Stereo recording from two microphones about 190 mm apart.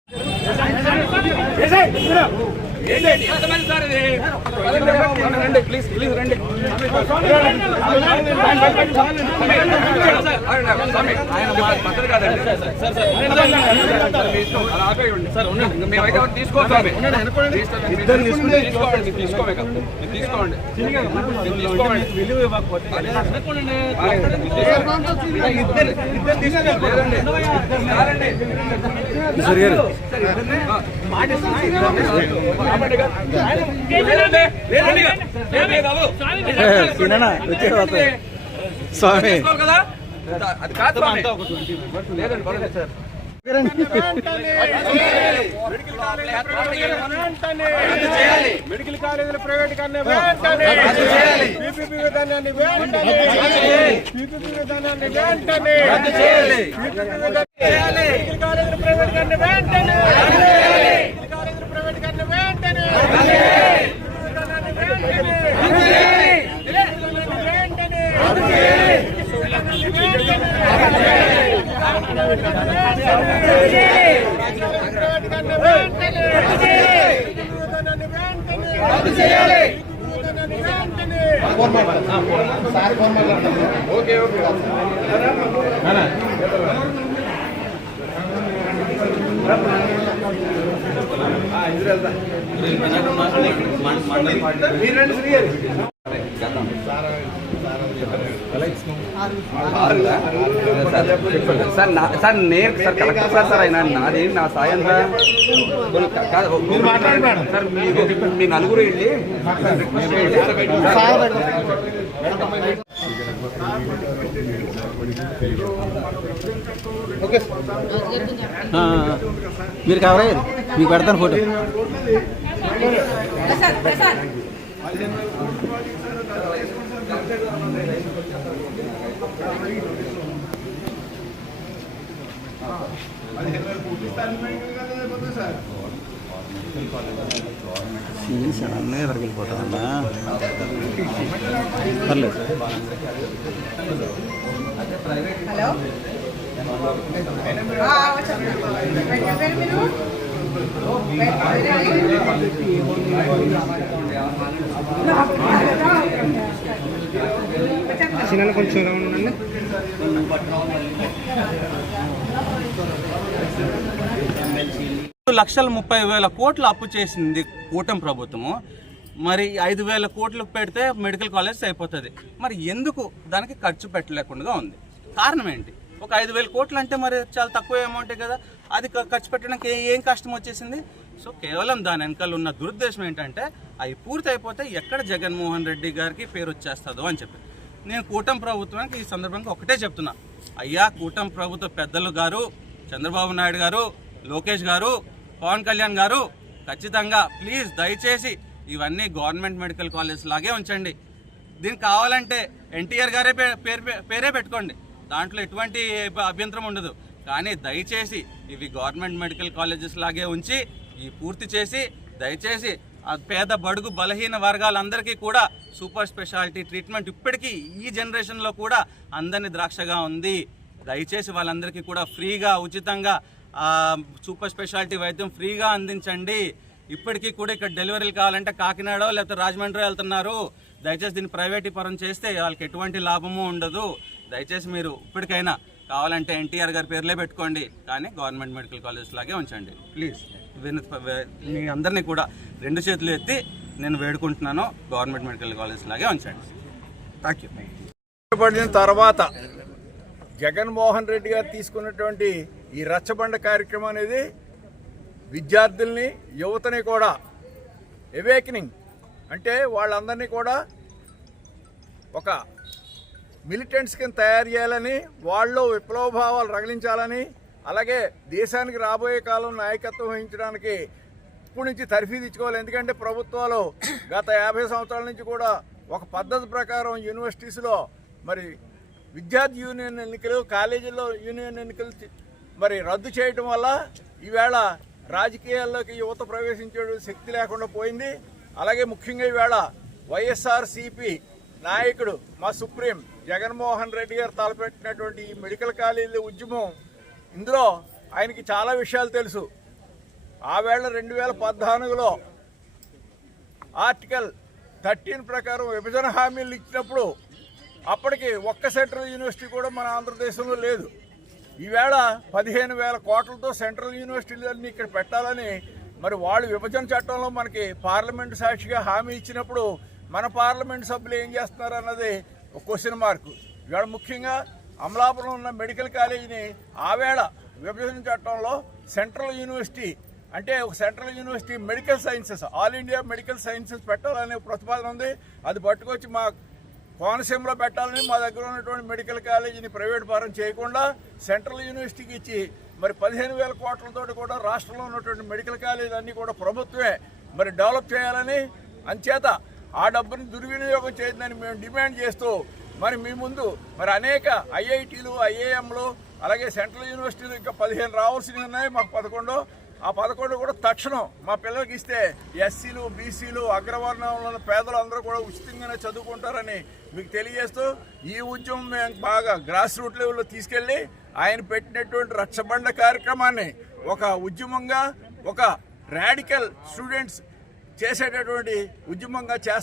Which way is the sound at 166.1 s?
10° right (ahead or behind).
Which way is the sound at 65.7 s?
60° right (ahead or behind).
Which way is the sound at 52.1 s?
20° left (ahead or behind).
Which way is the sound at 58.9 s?
5° left (ahead or behind).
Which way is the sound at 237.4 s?
10° right (ahead or behind).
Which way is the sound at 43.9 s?
20° right (ahead or behind).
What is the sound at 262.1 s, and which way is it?
Speech, 10° right (ahead or behind).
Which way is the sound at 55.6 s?
5° left (ahead or behind).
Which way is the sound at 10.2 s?
5° right (ahead or behind).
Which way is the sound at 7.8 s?
5° right (ahead or behind).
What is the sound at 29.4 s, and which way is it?
A man's voice, 10° left (ahead or behind).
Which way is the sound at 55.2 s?
15° left (ahead or behind).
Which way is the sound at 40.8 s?
Centre (ahead or behind).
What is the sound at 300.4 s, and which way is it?
Speech, 5° right (ahead or behind).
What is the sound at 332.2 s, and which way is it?
A man's voice, 10° right (ahead or behind).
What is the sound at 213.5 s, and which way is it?
A man's voice, 5° right (ahead or behind).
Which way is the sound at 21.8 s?
Centre (ahead or behind).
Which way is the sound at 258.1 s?
10° right (ahead or behind).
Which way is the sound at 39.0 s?
Centre (ahead or behind).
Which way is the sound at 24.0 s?
Centre (ahead or behind).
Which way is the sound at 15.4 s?
10° right (ahead or behind).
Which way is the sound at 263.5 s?
5° right (ahead or behind).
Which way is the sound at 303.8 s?
10° right (ahead or behind).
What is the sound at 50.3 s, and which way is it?
A man's voice, centre (ahead or behind).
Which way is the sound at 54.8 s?
30° left (ahead or behind).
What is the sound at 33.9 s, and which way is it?
A man's voice, centre (ahead or behind).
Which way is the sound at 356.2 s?
5° right (ahead or behind).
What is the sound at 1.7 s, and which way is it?
Speech, 15° right (ahead or behind).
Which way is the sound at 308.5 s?
10° right (ahead or behind).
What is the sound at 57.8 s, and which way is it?
Speech, 10° right (ahead or behind).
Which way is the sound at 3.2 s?
Centre (ahead or behind).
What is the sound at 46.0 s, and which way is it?
A man's voice, 5° right (ahead or behind).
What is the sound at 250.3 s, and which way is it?
Speech, 10° right (ahead or behind).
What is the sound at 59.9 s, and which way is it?
Speech, 55° right (ahead or behind).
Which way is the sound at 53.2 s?
35° left (ahead or behind).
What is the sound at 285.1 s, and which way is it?
Speech, 5° right (ahead or behind).